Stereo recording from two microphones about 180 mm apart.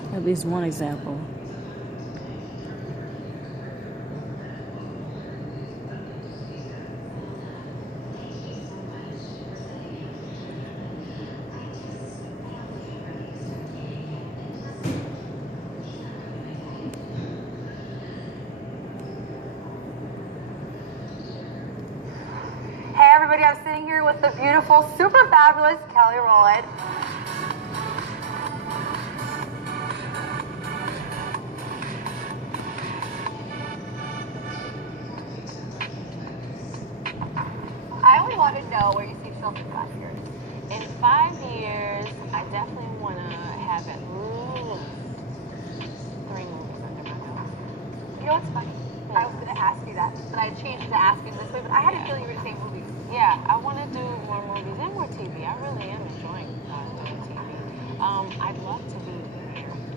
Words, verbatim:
At least one example. I'm sitting here with the beautiful, super fabulous Kelly Rowland. I only want to know where you see yourself in five years. In five years, I definitely want to have at least three movies under my belt. You know what's funny? Yeah. I was going to ask you that, but I changed to asking this way, but I had yeah. a feeling you were going to say movies. Yeah, I want to do more movies and more T V. I really am enjoying uh, doing T V. Um, I'd love to be here.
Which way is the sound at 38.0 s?
45° right (ahead or behind).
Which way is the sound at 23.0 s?
70° right (ahead or behind).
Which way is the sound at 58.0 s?
40° right (ahead or behind).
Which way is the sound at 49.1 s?
40° right (ahead or behind).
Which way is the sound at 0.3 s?
5° left (ahead or behind).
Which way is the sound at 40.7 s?
40° right (ahead or behind).